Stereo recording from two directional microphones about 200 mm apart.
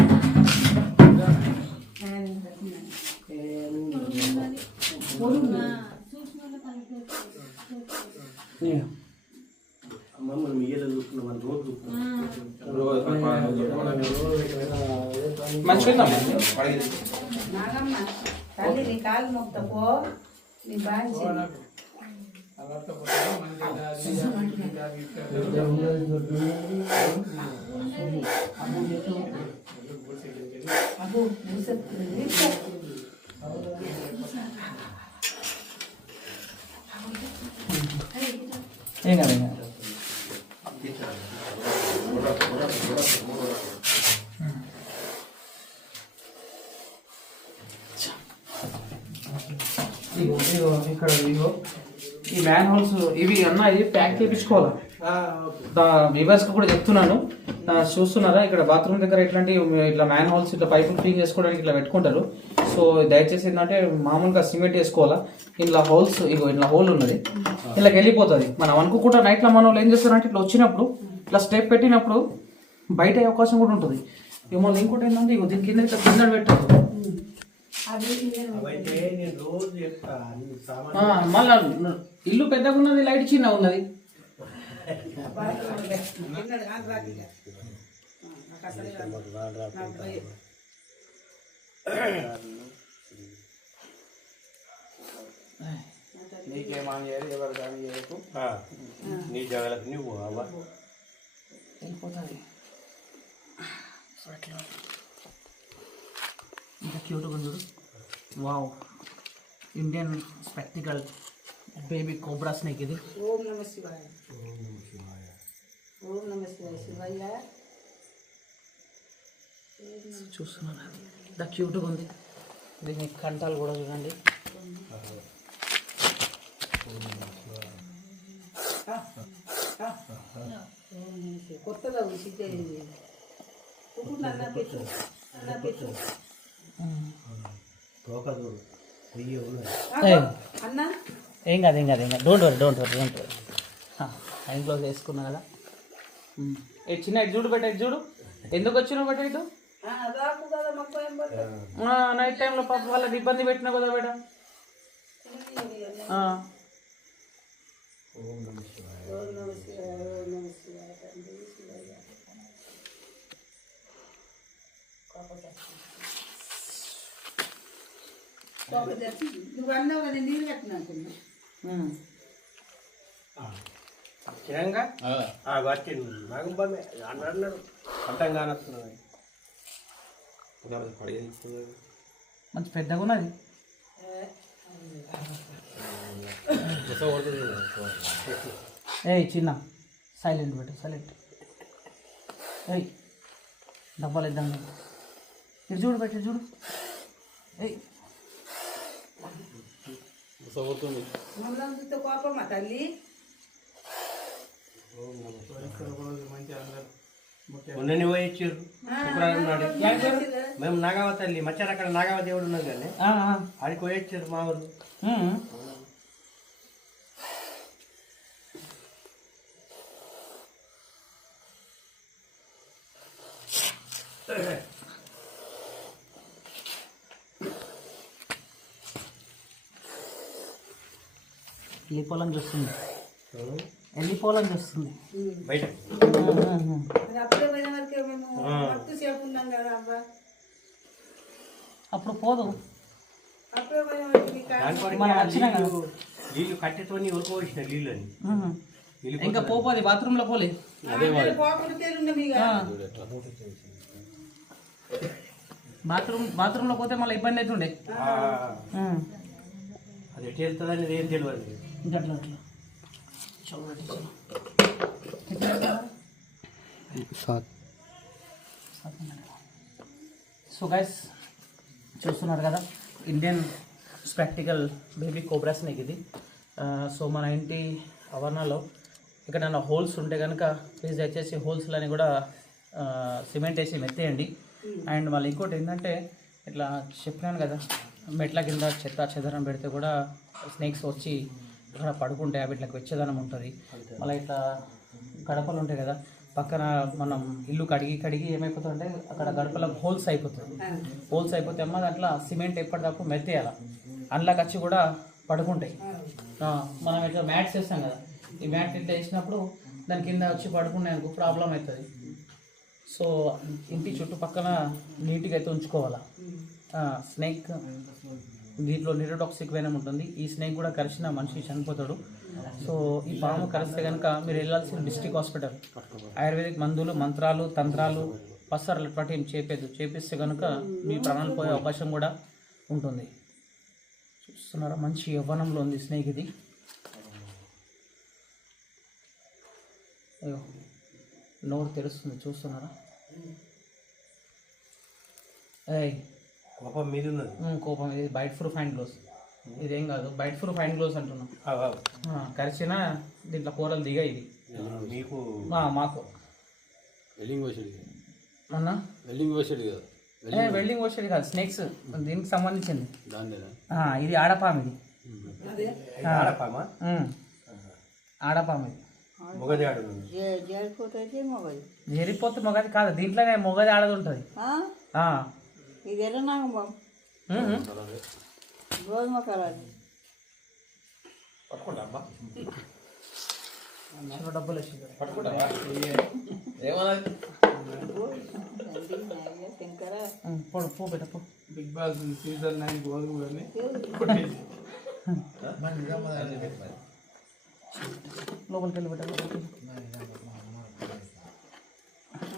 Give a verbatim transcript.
మనం ఇయ్యలో చూస్తున్నాం మన రోజు మంచిగా తల్లి నీ కాలు మొక్తపో నీ బాంచి అబ్బో ఏం కాదు ఇగో ఇగో ఇక్కడ ఇగో ఈ మ్యాన్ హోల్స్ ఇవి అన్న ఇవి ప్యాక్ చేయించుకోవాలా వివర్స్కి కూడా చెప్తున్నాను. చూస్తున్నారా ఇక్కడ బాత్రూమ్ దగ్గర ఇట్లాంటి ఇట్లా మ్యాన్ హోల్స్ ఇట్లా పైపులు క్లీన్ చేసుకోవడానికి ఇట్లా పెట్టుకుంటారు. సో దయచేసి ఏంటంటే మామూలుగా సిమెంట్ వేసుకోవాలా. ఇట్లా హోల్స్ ఇగో ఇట్లా హోల్ ఉన్నది ఇట్లా వెళ్ళిపోతుంది. మనం అనుకోకుండా నైట్లో మన వాళ్ళు ఏం చేస్తారంటే ఇట్లా వచ్చినప్పుడు ఇట్లా స్టెప్ పెట్టినప్పుడు బయట అయ్యే అవకాశం కూడా ఉంటుంది. ఇక మళ్ళీ ఇంకోటి ఏంటంటే ఇగో దీని కింద ఇట్లా కింద పెట్టారు మళ్ళా ఇల్లు పెద్దగా ఉన్నది లైట్ చిన్నగా ఉన్నది. నీ జగలకు నువ్వు వెళ్ళిపోతుంది. ఇంకా క్యూట్గా ఉంది. Wow Indian spectacle baby cobra snake ఇది. ఓం నమః శివాయ. ఓం నమః శివాయ. శివయ్య చూస్తున్నాను ఇంత క్యూట్గా ఉంది. దీని కంటాలు కూడా చూడండి. కొత్తగా ఏం కాదు ఏం కాదు ఏం కాదు don't worry don't worry don't worry hand gloves వేసుకున్నా కదా. చిన్న ఎటు చూడు బెట్ట ఎటు చూడు ఎందుకు వచ్చినావు బెట్ట ఇటు నైట్ టైంలో పాప వాళ్ళకి ఇబ్బంది పెట్టినావు కదా బేట. నువ్వు అన్నావు కదా నీళ్ళు కట్టినా చిరంగా వచ్చింది నాకు అన్నారు అర్థం కానొస్తున్నది. మంచి పెద్దగా ఉన్నది. ఏ చిన్న సైలెంట్ పెట్టు సైలెంట్. ఏయ్ డబ్బాలు ఇద్దాం ఇటు చూడు పెట్టి చూడు. ఏయ్ కోపమా తల్లి ఉండని పోయి ఇచ్చారు మేము నాగావ తల్లి మచ్చారు అక్కడ నాగావ దేవుడు ఉన్నది కానీ ఆడికి పోయి ఇచ్చారు మా ఊరు. Evet. వెళ్ళిపోవాలని చూస్తుంది వెళ్ళిపోవాలని చూస్తుంది బయట అప్పుడే పోయిన వరకే మేము మత్తు సేపు ఉన్నాం కదా అబ్బా అప్పుడు పోదు అప్పుడే పోయిన వరకు మనం వచ్చినా కదా నీళ్ళు కట్టెతో ఉరుకోవచ్చిన నీళ్ళని ఇంకా పోపోది బాత్రూమ్ లో పోలే బాత్రూమ్ బాత్రూమ్ లో పోతే మళ్ళీ ఇబ్బంది అవుతుండే అది ఎటు వెళ్తుంది అనేది ఏం తెలియదు ఇంకా అట్లా అట్లా సో గైస్ చూస్తున్నారు కదా Indian spectacle baby cobra snake ఇది. సో మన ఇంటి ఆవరణలో ఎక్కడైనా హోల్స్ ఉంటే కనుక ప్లీజ్ దయచేసి హోల్స్లని కూడా సిమెంట్ వేసి మెత్తేయండి. అండ్ మళ్ళీ ఇంకోటి ఏంటంటే ఇట్లా చెప్పినాను కదా మెట్ల కింద చెత్త చెదరం పెడితే కూడా స్నేక్స్ వచ్చి ఇక్కడ పడుకుంటాయి, అవి ఇట్లా వెచ్చదనం ఉంటుంది. మళ్ళీ ఇట్లా గడపలు ఉంటాయి కదా పక్కన మనం ఇల్లు కడిగి కడిగి ఏమైపోతుందంటే అక్కడ గడపలకు హోల్స్ అయిపోతుంది. హోల్స్ అయిపోతే అమ్మ దాంట్లో సిమెంట్ ఎప్పటికప్పుడు మెత్తేయాలి, అందులోకి వచ్చి కూడా పడుకుంటాయి. మనం ఇట్లా మ్యాట్స్ వేస్తాం కదా, ఈ మ్యాట్ ఇట్లా వేసినప్పుడు దాని కింద వచ్చి పడుకునేందుకు ప్రాబ్లం అవుతుంది. సో ఇంటి చుట్టుపక్కల నీట్గా అయితే ఉంచుకోవాలా. స్నేక్ దీంట్లో న్యూరోటాక్సిక్ వెనం ఉంటుంది, ఈ స్నేక్ కూడా కరిచిన మనిషి చనిపోతాడు. సో ఈ పాము కరిస్తే కనుక మీరు వెళ్ళాల్సిన డిస్ట్రిక్ట్ హాస్పిటల్, ఆయుర్వేదిక్ మందులు మంత్రాలు తంత్రాలు పసర్లు అటువంటి ఏం చేపేది చేపిస్తే కనుక మీ ప్రాణాలు పోయే అవకాశం కూడా ఉంటుంది. చూస్తున్నారా మంచి యవ్వనంలో ఉంది స్నేక్ ఇది. అయ్యో నోరు తెరుస్తుంది చూస్తున్నారా, ఏయ్ కోపం మీద ఉన్నది, కోపం ఇది బైట్ ప్రూఫ్ హ్యాండ్ గ్లోవ్స్, ఇదేం కాదు బైట్ ప్రూఫ్ హ్యాండ్ గ్లోవ్స్ అంటున్నాం. కరిచిన దీంట్లో కూరలు దిగా ఇది మీకు మాకు వెల్డింగ్ వచ్చేది అన్న, వెల్డింగ్ వచ్చేది కదా, వెల్డింగ్ వచ్చేది కాదు స్నేక్స్ దీనికి సంబంధించింది. ఇది ఆడపాము, ఇది ఆడపాము, ఇది జరిపోతే మొగది కాదు, దీంట్లోనే మొగది ఆడది ఉంటుంది. ఇది ఎర్ర నాగం గోధుమ కలర్ డబ్బులు పో పెట్ట బిగ్ బాస్ సీజన్ నైన్ గోధుమ లోపలికి వెళ్ళి పెట్టాలి.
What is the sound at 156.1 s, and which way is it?
A man's voice, 15° left (ahead or behind).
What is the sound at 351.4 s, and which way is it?
Speech, centre (ahead or behind).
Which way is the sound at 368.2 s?
20° left (ahead or behind).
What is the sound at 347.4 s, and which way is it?
Speech, 20° left (ahead or behind).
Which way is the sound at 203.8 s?
Centre (ahead or behind).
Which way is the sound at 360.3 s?
15° left (ahead or behind).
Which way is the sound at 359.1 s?
25° right (ahead or behind).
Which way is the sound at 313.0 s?
45° right (ahead or behind).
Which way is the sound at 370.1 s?
35° right (ahead or behind).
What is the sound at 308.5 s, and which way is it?
A man's voice, 50° right (ahead or behind).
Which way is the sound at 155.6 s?
15° left (ahead or behind).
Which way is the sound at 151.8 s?
5° left (ahead or behind).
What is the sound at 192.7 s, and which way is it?
Speech, 15° left (ahead or behind).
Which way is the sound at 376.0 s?
30° right (ahead or behind).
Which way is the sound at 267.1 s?
35° left (ahead or behind).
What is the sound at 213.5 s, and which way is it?
Speech, 5° left (ahead or behind).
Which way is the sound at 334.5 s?
5° left (ahead or behind).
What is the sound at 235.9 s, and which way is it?
Speech, 15° left (ahead or behind).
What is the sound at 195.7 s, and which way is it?
Speech, 15° left (ahead or behind).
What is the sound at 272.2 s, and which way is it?
Speech, 15° left (ahead or behind).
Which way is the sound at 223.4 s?
40° left (ahead or behind).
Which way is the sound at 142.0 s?
35° left (ahead or behind).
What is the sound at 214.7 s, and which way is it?
Speech, 30° left (ahead or behind).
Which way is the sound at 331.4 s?
5° left (ahead or behind).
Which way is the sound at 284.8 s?
10° left (ahead or behind).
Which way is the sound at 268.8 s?
20° left (ahead or behind).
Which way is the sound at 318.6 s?
10° left (ahead or behind).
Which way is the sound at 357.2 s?
25° right (ahead or behind).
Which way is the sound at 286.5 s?
Centre (ahead or behind).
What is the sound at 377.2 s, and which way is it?
Speech, 5° left (ahead or behind).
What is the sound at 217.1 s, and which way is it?
Gasp, centre (ahead or behind).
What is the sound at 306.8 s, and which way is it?
Speech, 45° right (ahead or behind).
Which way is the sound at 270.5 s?
20° left (ahead or behind).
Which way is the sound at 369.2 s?
30° right (ahead or behind).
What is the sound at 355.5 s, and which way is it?
Speech, 15° left (ahead or behind).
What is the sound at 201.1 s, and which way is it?
Speech, 5° left (ahead or behind).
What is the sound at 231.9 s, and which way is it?
Snake, 25° left (ahead or behind).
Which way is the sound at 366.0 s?
15° left (ahead or behind).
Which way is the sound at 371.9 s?
15° left (ahead or behind).